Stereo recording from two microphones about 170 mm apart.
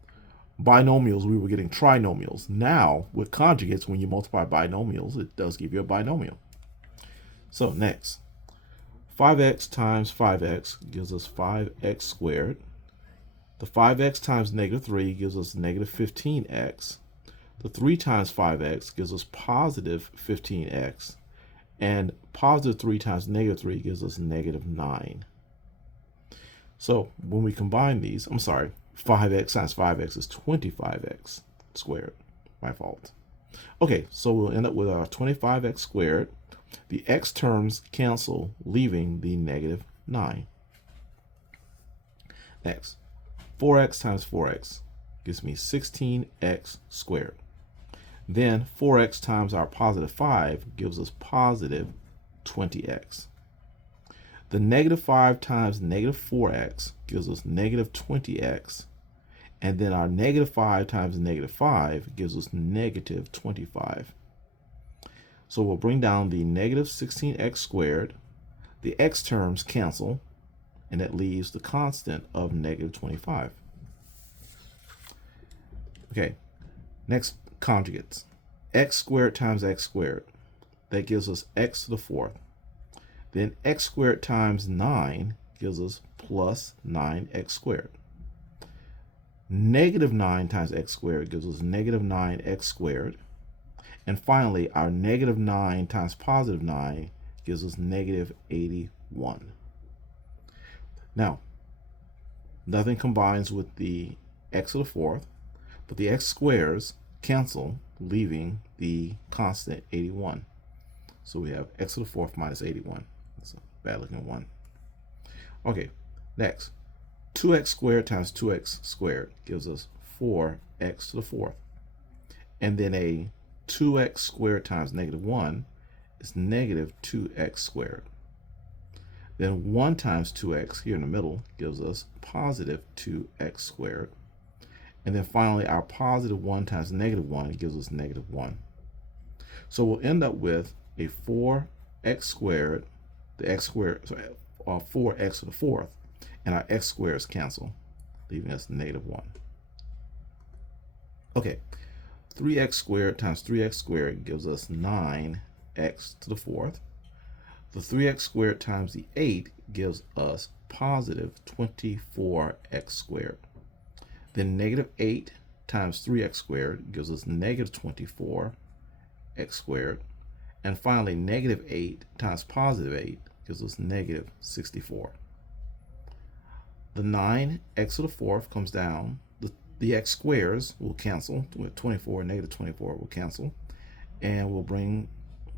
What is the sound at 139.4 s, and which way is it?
Speech, 60° right (ahead or behind).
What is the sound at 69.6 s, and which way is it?
Speech, 50° right (ahead or behind).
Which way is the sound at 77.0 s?
55° right (ahead or behind).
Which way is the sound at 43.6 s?
45° right (ahead or behind).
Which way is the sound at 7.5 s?
50° right (ahead or behind).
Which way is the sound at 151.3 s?
55° right (ahead or behind).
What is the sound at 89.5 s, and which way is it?
Speech, 50° right (ahead or behind).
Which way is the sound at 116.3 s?
55° right (ahead or behind).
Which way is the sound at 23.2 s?
45° right (ahead or behind).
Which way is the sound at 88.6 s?
50° right (ahead or behind).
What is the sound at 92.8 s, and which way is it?
Speech, 50° right (ahead or behind).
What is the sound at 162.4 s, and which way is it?
Speech, 55° right (ahead or behind).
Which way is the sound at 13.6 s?
40° right (ahead or behind).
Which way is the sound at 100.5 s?
60° right (ahead or behind).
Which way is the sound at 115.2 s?
55° right (ahead or behind).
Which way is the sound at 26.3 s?
50° right (ahead or behind).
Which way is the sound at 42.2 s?
55° right (ahead or behind).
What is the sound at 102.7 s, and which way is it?
Speech, 50° right (ahead or behind).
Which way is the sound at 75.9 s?
55° right (ahead or behind).